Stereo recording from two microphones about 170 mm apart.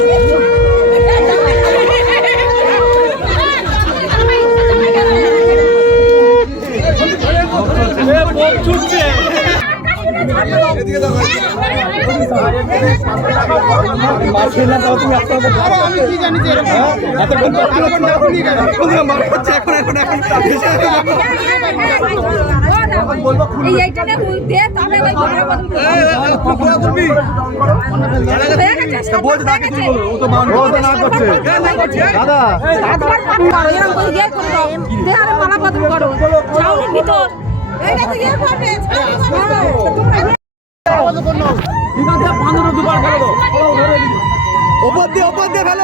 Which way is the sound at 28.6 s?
60° right (ahead or behind).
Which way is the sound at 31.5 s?
60° left (ahead or behind).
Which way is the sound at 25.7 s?
60° left (ahead or behind).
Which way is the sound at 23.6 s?
65° right (ahead or behind).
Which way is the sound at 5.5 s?
50° left (ahead or behind).